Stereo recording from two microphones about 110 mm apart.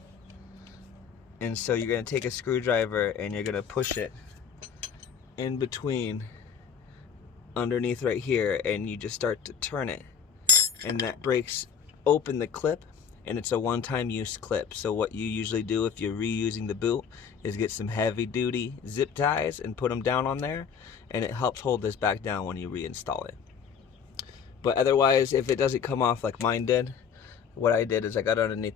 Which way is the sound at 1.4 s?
15° left (ahead or behind).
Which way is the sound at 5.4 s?
35° left (ahead or behind).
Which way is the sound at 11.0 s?
20° left (ahead or behind).